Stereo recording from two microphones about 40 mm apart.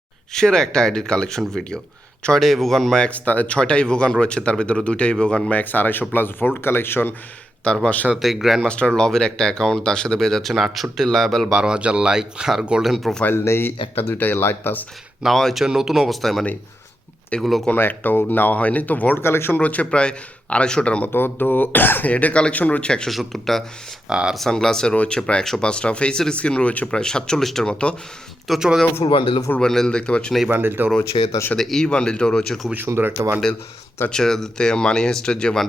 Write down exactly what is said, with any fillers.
সেরা একটা আইডির কালেকশন ভিডিও। ছয়টা ইভোগান ম্যাক্স, ছয়টা ইভোগান রয়েছে, তার ভিতরে দুইটা ইভোগান ম্যাক্স, আড়াইশো প্লাস ভোল্ট কালেকশন, তার সাথে গ্র্যান্ড মাস্টার লভের একটা অ্যাকাউন্ট, তার সাথে পেয়ে যাচ্ছেন আটষট্টি লেভেল, বারো হাজার লাইক, আর গোল্ডেন প্রোফাইল নেই, একটা দুইটাই লাইট পাস নেওয়া হয়েছে নতুন অবস্থায়, মানে এগুলো কোনো একটাও নেওয়া হয়নি। তো ভোল্ট কালেকশন রয়েছে প্রায় আড়াইশোটার মতো, তো হেডের কালেকশন রয়েছে একশো সত্তরটা, আর সানগ্লাসে রয়েছে প্রায় একশো পাঁচটা, ফেসের স্ক্রিন রয়েছে প্রায় সাতচল্লিশটার মতো। তো চলে যাবো ফুল বান্ডেলে। ফুল বান্ডেল দেখতে পাচ্ছেন এই বান্ডেলটাও রয়েছে, তার সাথে এই বান্ডেলটাও রয়েছে, খুবই সুন্দর একটা বান্ডেল। তার সাথে মানি হেস্টের যে বান্ডেল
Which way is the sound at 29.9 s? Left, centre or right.
Left.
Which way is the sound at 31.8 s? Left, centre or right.
Left.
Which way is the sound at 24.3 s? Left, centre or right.
Centre.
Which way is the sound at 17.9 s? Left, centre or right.
Left.